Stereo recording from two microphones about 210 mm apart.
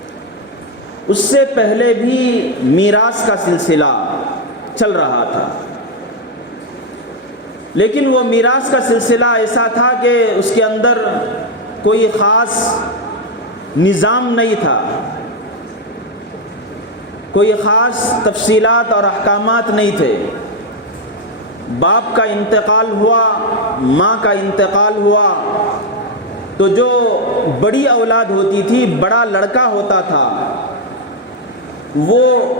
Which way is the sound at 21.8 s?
65° left (ahead or behind).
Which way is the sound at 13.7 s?
65° left (ahead or behind).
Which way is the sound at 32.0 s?
65° left (ahead or behind).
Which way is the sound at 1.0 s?
60° left (ahead or behind).